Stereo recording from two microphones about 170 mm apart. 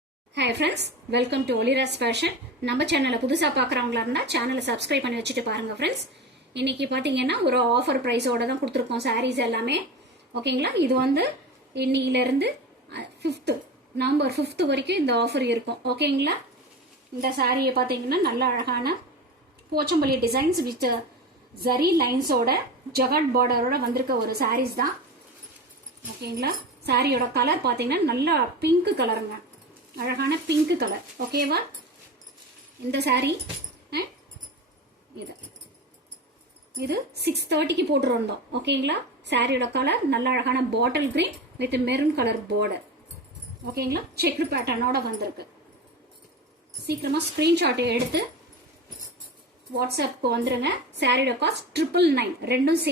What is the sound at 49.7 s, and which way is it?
A woman's voice, 70° right (ahead or behind).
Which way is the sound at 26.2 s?
70° right (ahead or behind).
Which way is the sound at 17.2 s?
65° right (ahead or behind).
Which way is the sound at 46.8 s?
70° right (ahead or behind).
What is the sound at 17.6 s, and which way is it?
A woman's voice, 65° right (ahead or behind).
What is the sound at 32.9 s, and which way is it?
A woman's voice, 80° right.